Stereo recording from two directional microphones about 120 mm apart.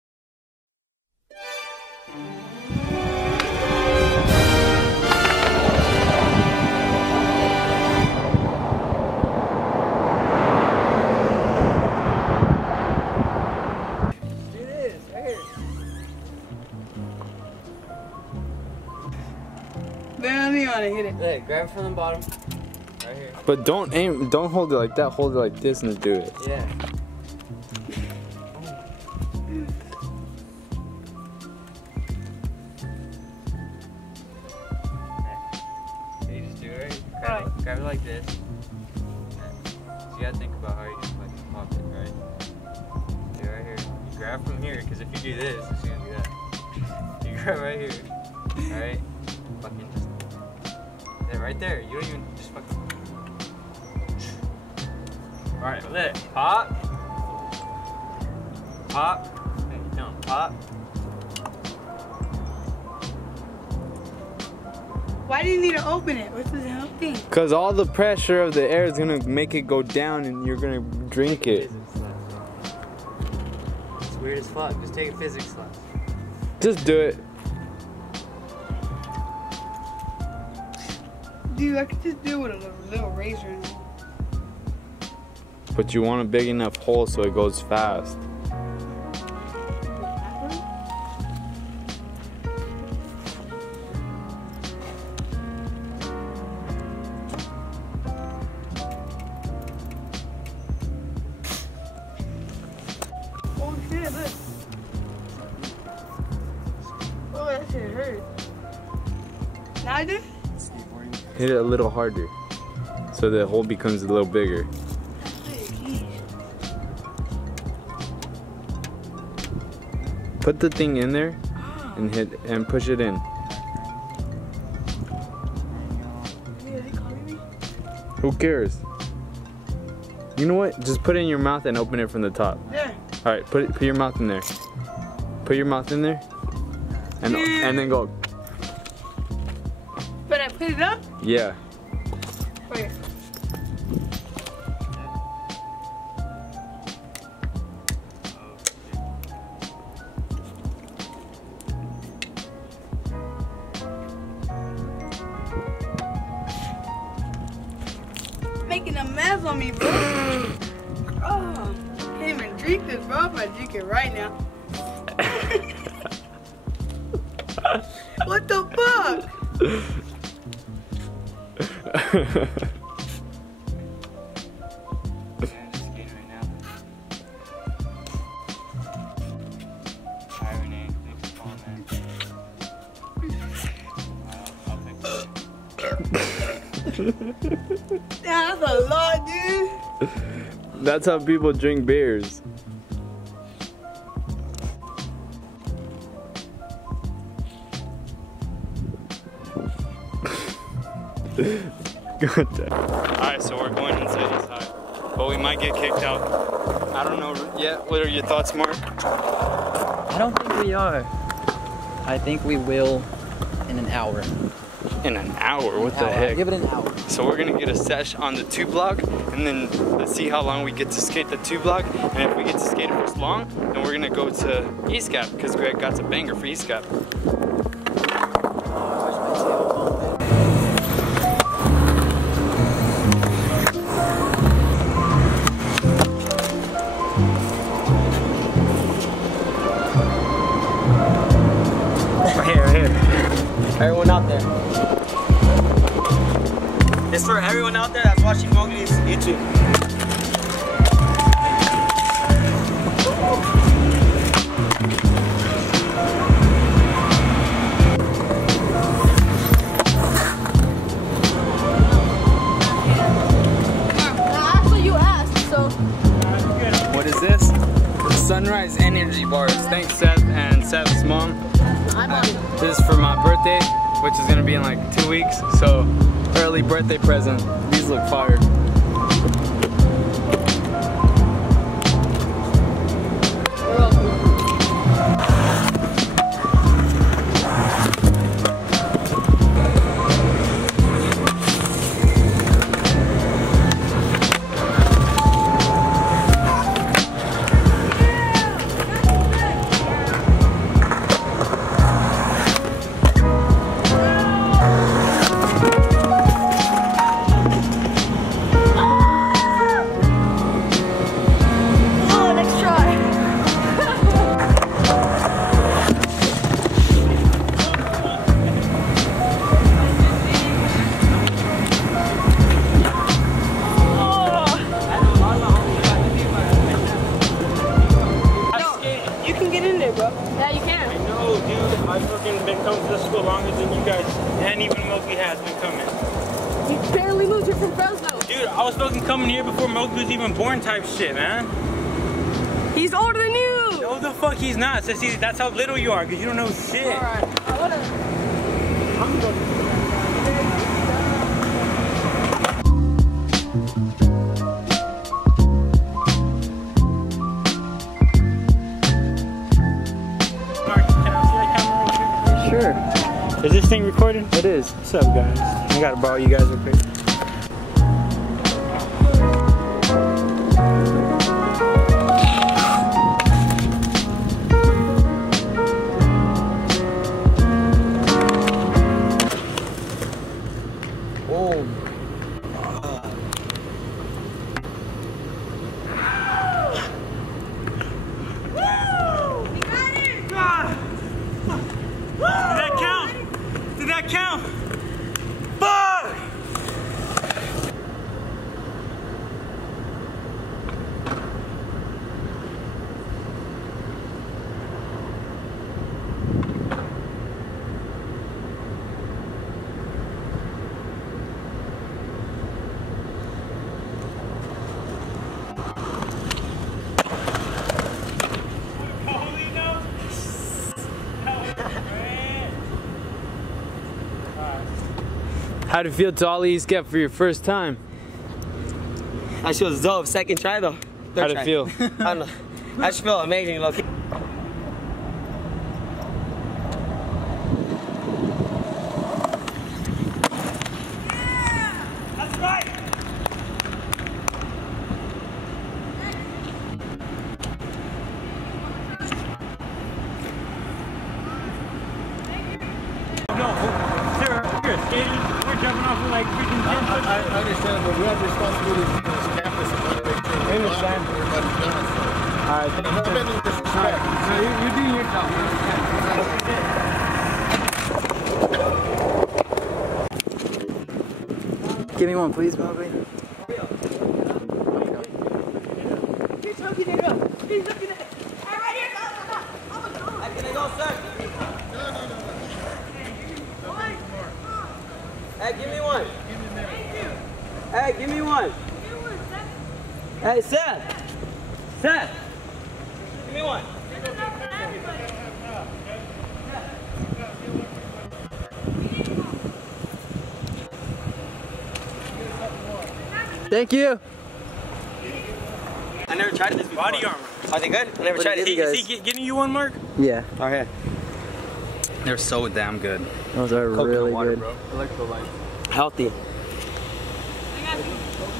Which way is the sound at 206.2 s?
55° right (ahead or behind).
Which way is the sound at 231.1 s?
10° right (ahead or behind).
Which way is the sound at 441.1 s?
25° left (ahead or behind).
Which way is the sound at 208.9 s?
35° left (ahead or behind).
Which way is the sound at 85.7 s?
Centre (ahead or behind).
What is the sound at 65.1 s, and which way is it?
Speech, 5° left (ahead or behind).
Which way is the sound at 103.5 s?
Centre (ahead or behind).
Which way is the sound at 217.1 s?
Centre (ahead or behind).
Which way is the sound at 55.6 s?
5° left (ahead or behind).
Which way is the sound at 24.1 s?
20° left (ahead or behind).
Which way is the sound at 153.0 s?
Centre (ahead or behind).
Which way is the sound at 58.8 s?
Centre (ahead or behind).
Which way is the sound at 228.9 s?
20° right (ahead or behind).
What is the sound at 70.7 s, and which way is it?
Music, 15° left (ahead or behind).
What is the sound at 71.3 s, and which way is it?
Speech, 10° left (ahead or behind).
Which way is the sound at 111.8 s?
30° right (ahead or behind).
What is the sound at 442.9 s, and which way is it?
Run, 40° left (ahead or behind).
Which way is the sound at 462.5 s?
10° right (ahead or behind).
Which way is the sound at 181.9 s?
Centre (ahead or behind).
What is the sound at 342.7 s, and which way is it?
Speech, 20° left (ahead or behind).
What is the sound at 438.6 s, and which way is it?
Boat, centre (ahead or behind).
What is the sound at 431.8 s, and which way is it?
Speech, 20° left (ahead or behind).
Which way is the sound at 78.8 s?
Centre (ahead or behind).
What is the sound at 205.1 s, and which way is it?
Music, 5° right (ahead or behind).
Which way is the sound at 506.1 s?
5° left (ahead or behind).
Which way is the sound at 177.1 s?
5° left (ahead or behind).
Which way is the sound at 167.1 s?
Centre (ahead or behind).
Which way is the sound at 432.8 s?
5° left (ahead or behind).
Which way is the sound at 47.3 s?
Centre (ahead or behind).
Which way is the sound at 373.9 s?
Centre (ahead or behind).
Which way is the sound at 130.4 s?
5° right (ahead or behind).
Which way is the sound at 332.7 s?
5° left (ahead or behind).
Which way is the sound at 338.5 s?
Centre (ahead or behind).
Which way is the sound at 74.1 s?
25° right (ahead or behind).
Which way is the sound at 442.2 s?
20° left (ahead or behind).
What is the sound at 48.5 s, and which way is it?
Music, centre (ahead or behind).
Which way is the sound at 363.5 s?
10° left (ahead or behind).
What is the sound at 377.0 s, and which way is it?
Music, centre (ahead or behind).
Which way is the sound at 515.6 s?
15° left (ahead or behind).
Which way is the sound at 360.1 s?
Centre (ahead or behind).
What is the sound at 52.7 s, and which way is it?
Music, centre (ahead or behind).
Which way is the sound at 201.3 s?
5° right (ahead or behind).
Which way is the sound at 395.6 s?
Centre (ahead or behind).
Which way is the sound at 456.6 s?
Centre (ahead or behind).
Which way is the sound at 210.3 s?
10° left (ahead or behind).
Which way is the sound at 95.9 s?
5° right (ahead or behind).